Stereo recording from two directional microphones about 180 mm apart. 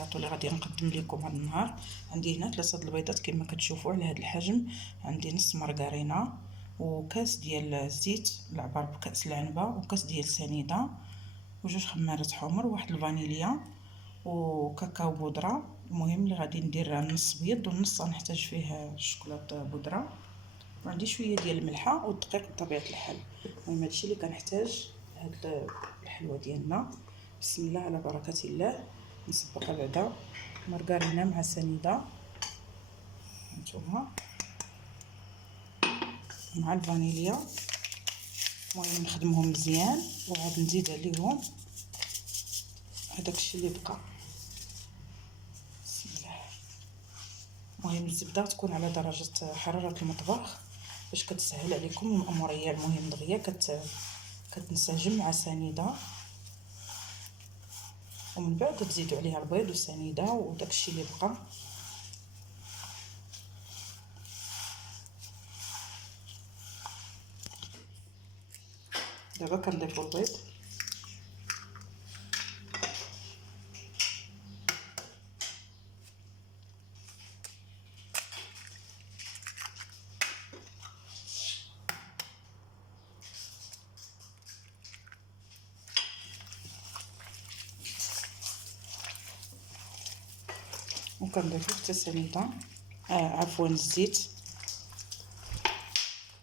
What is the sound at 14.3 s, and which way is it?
Speech, 20° right (ahead or behind).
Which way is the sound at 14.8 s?
35° right (ahead or behind).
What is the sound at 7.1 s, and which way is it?
A woman's voice, 35° right (ahead or behind).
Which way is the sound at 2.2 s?
50° right (ahead or behind).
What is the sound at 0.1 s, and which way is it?
A woman's voice, 35° right (ahead or behind).